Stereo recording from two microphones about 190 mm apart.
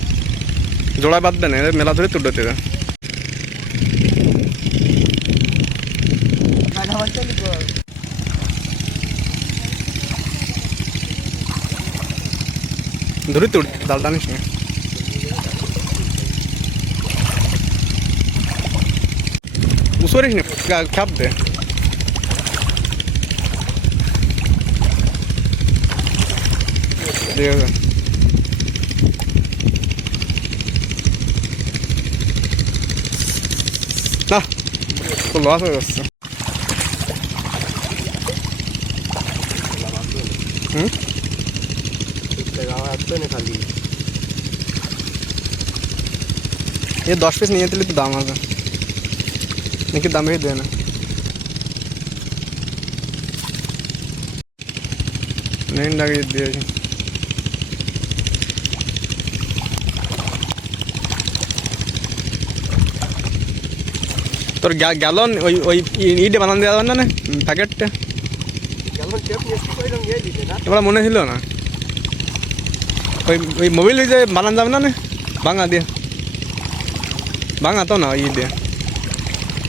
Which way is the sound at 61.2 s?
70° left (ahead or behind).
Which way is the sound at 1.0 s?
5° left (ahead or behind).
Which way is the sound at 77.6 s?
5° left (ahead or behind).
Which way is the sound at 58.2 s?
65° left (ahead or behind).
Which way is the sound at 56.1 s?
65° left (ahead or behind).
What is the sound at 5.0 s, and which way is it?
Vehicle, 70° left (ahead or behind).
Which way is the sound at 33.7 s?
70° left (ahead or behind).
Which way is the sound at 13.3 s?
Centre (ahead or behind).